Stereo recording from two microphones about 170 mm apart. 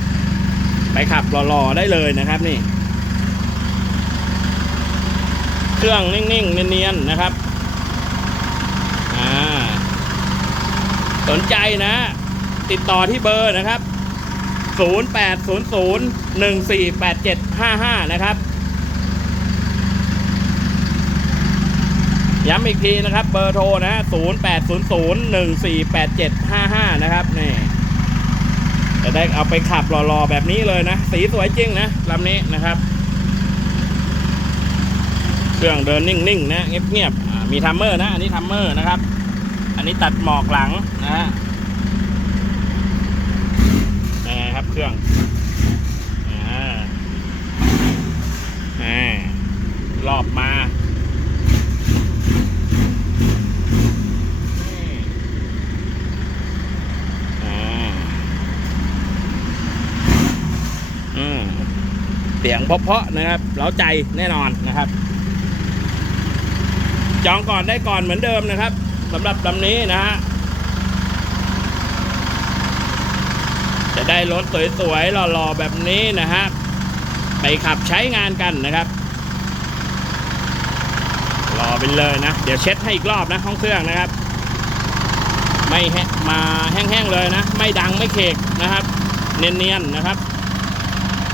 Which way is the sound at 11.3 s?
5° left (ahead or behind).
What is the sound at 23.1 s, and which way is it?
Speech, 10° left (ahead or behind).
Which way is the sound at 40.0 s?
5° right (ahead or behind).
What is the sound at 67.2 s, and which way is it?
Speech, 10° right (ahead or behind).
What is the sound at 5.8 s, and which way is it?
Speech, centre (ahead or behind).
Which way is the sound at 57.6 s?
5° right (ahead or behind).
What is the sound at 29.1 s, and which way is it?
Speech, centre (ahead or behind).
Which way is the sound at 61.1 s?
10° right (ahead or behind).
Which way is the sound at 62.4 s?
15° right (ahead or behind).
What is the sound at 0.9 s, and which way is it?
Speech, 10° left (ahead or behind).